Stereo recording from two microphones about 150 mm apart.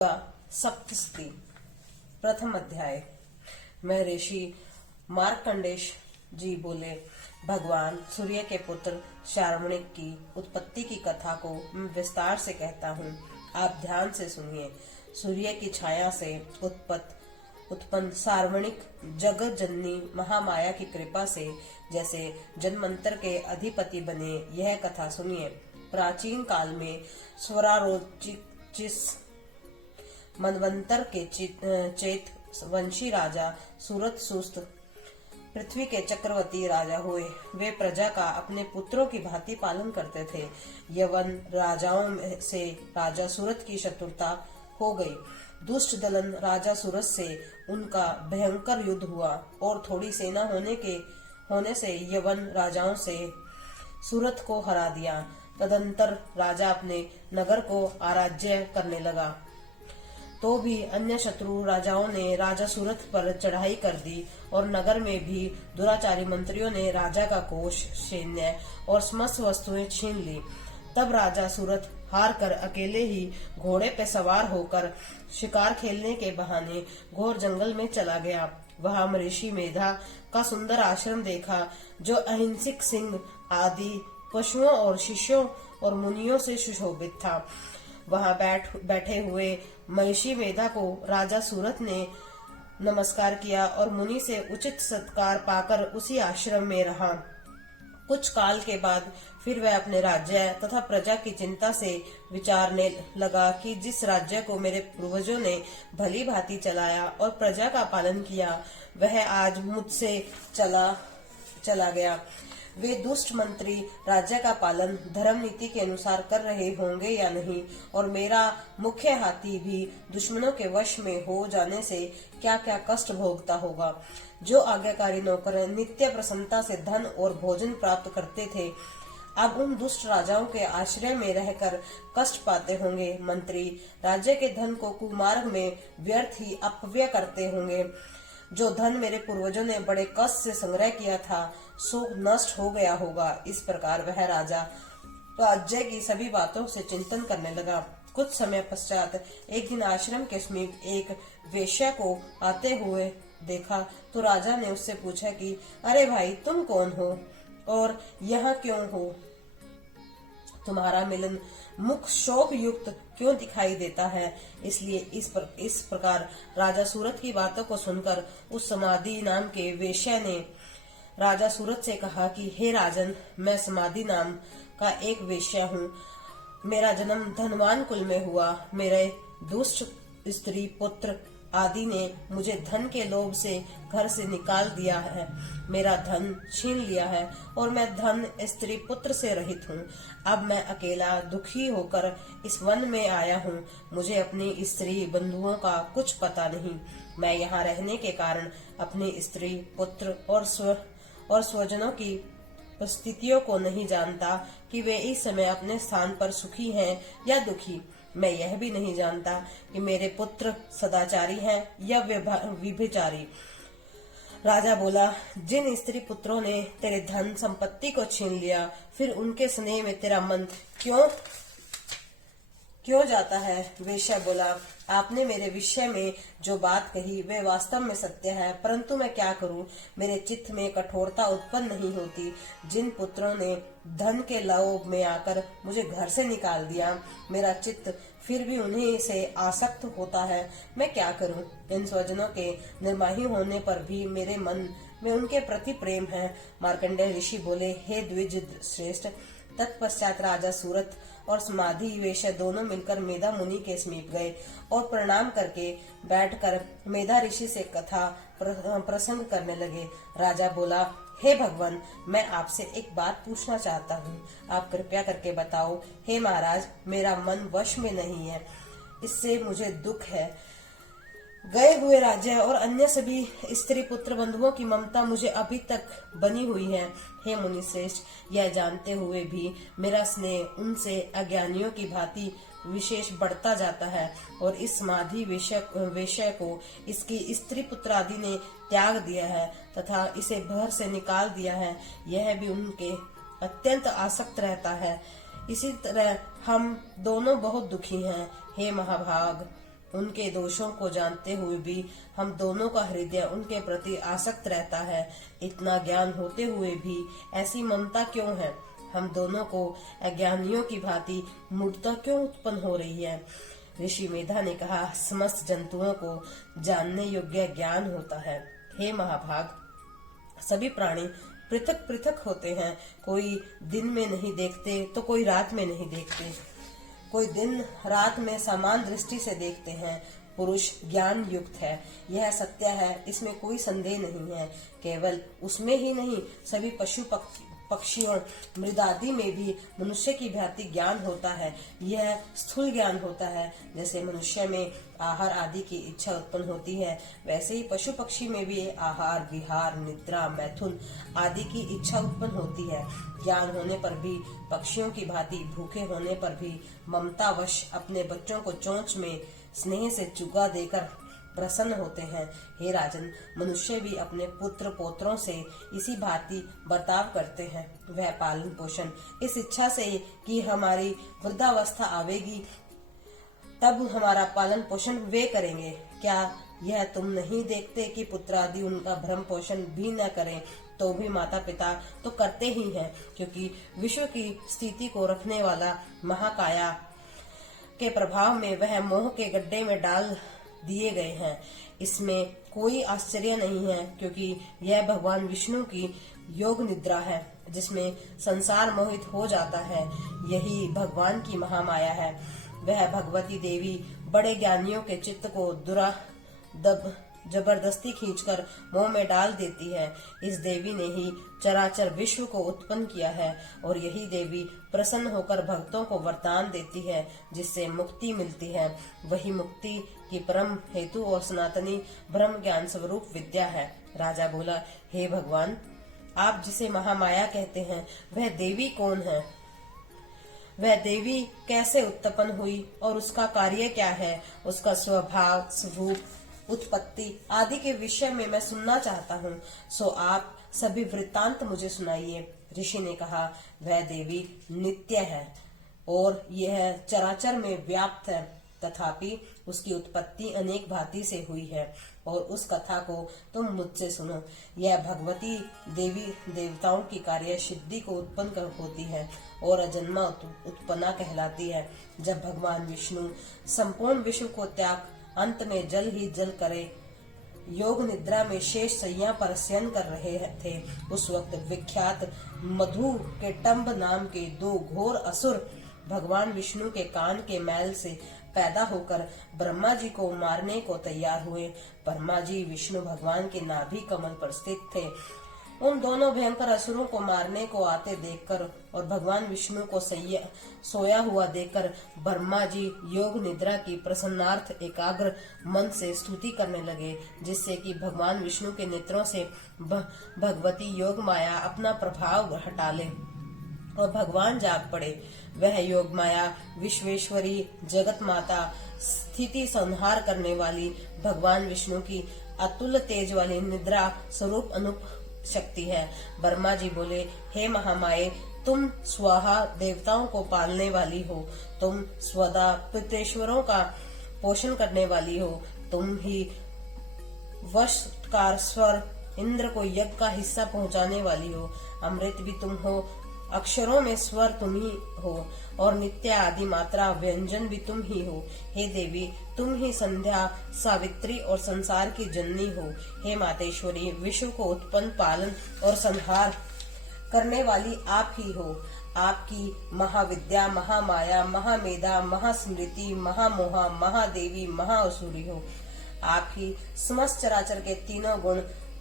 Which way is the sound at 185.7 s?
45° left (ahead or behind).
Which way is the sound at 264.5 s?
45° left (ahead or behind).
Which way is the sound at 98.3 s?
45° left (ahead or behind).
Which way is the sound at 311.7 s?
45° left (ahead or behind).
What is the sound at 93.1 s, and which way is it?
A woman's voice, 45° left (ahead or behind).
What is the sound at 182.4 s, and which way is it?
Speech, 45° left (ahead or behind).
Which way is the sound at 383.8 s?
40° left (ahead or behind).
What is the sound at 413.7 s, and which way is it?
Speech, 45° left (ahead or behind).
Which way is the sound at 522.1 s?
45° left (ahead or behind).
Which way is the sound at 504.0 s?
45° left (ahead or behind).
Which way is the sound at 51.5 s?
45° left (ahead or behind).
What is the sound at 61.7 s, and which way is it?
Speech, 45° left (ahead or behind).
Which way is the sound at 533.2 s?
45° left (ahead or behind).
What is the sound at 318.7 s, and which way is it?
Speech, 45° left (ahead or behind).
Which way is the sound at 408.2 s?
45° left (ahead or behind).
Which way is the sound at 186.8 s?
45° left (ahead or behind).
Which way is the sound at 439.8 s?
45° left (ahead or behind).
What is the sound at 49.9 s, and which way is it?
Speech, 40° left (ahead or behind).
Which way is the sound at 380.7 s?
45° left (ahead or behind).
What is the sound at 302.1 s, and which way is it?
Speech, 40° left (ahead or behind).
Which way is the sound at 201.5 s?
40° left (ahead or behind).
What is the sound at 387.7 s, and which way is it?
A woman's voice, 45° left (ahead or behind).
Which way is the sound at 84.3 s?
45° left (ahead or behind).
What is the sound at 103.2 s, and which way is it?
A woman's voice, 45° left (ahead or behind).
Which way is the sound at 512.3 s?
45° left (ahead or behind).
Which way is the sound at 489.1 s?
45° left (ahead or behind).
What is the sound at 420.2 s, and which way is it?
A woman's voice, 40° left (ahead or behind).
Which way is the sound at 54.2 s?
45° left (ahead or behind).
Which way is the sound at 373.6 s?
45° left (ahead or behind).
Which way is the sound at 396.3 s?
40° left (ahead or behind).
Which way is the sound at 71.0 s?
40° left (ahead or behind).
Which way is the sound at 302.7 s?
45° left (ahead or behind).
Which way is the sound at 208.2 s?
45° left (ahead or behind).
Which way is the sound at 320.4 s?
45° left (ahead or behind).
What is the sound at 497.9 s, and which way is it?
Speech, 45° left (ahead or behind).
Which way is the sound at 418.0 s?
45° left (ahead or behind).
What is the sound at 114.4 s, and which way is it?
A woman's voice, 45° left (ahead or behind).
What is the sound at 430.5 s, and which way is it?
A woman's voice, 45° left (ahead or behind).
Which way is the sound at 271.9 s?
45° left (ahead or behind).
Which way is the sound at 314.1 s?
45° left (ahead or behind).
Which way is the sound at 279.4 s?
40° left (ahead or behind).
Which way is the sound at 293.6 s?
45° left (ahead or behind).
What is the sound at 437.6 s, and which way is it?
A woman's voice, 45° left (ahead or behind).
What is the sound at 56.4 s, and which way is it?
Speech, 45° left (ahead or behind).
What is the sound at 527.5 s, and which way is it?
A woman's voice, 45° left (ahead or behind).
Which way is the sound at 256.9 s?
45° left (ahead or behind).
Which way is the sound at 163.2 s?
45° left (ahead or behind).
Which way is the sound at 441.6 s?
45° left (ahead or behind).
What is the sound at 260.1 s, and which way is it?
A woman's voice, 40° left (ahead or behind).